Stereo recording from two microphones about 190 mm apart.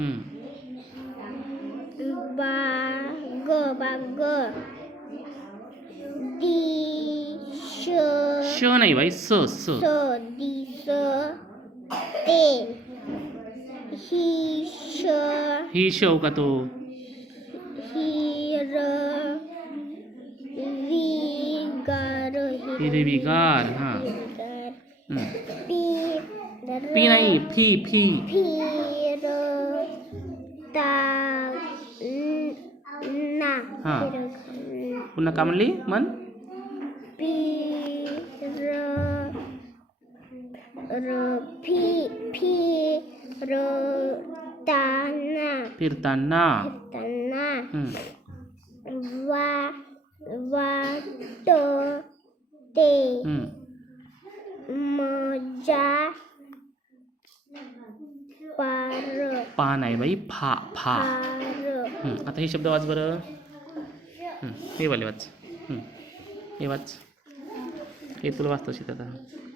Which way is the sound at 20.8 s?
35° left (ahead or behind).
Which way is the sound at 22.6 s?
5° right (ahead or behind).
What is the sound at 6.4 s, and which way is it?
Music, 70° left (ahead or behind).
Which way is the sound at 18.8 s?
65° left (ahead or behind).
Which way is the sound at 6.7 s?
70° left (ahead or behind).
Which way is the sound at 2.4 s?
70° left (ahead or behind).